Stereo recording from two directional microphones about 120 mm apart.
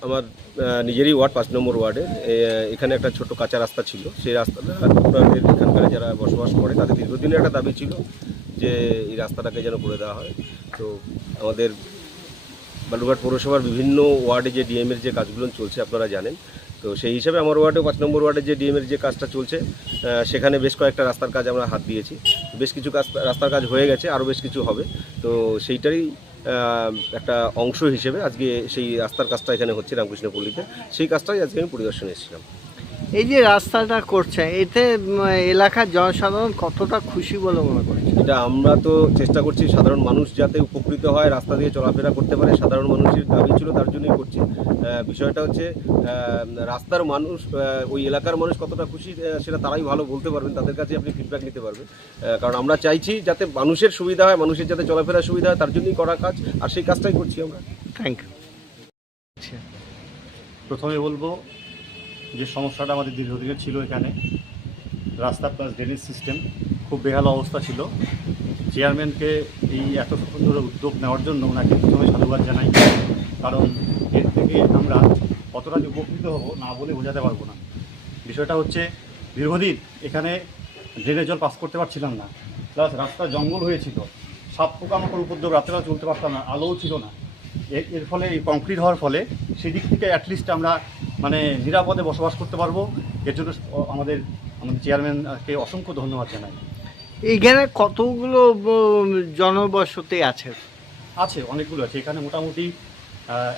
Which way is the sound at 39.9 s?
5° right (ahead or behind).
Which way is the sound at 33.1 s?
5° right (ahead or behind).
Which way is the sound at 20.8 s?
15° right (ahead or behind).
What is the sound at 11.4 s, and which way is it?
Speech, 20° right (ahead or behind).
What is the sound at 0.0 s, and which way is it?
Speech, 15° right (ahead or behind).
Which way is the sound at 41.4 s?
15° right (ahead or behind).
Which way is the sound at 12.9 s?
10° right (ahead or behind).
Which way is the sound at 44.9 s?
15° right (ahead or behind).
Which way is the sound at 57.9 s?
10° right (ahead or behind).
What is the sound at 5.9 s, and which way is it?
Speech, 10° right (ahead or behind).